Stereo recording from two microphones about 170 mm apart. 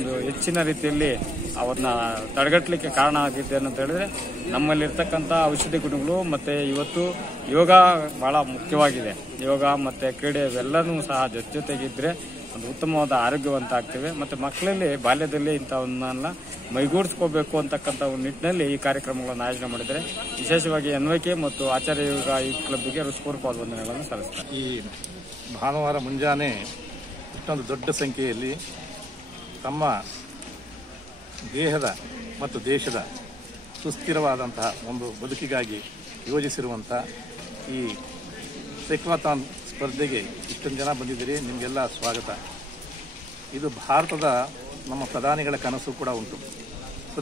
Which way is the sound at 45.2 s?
20° right (ahead or behind).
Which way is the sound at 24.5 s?
25° right (ahead or behind).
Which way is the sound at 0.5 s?
10° right (ahead or behind).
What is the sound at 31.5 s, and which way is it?
A man's voice, 20° right (ahead or behind).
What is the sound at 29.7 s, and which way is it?
A man's voice, 20° right (ahead or behind).